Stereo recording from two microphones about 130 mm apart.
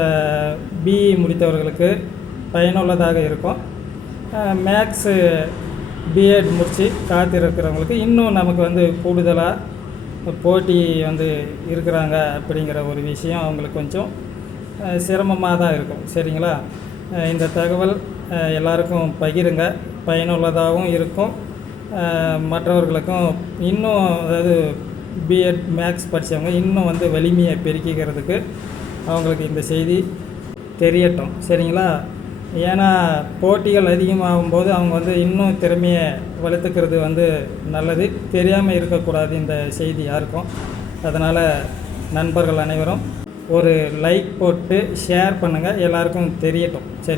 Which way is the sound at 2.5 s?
10° left (ahead or behind).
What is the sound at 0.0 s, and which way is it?
Mantra, 15° left (ahead or behind).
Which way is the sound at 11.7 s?
10° left (ahead or behind).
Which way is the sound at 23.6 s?
10° left (ahead or behind).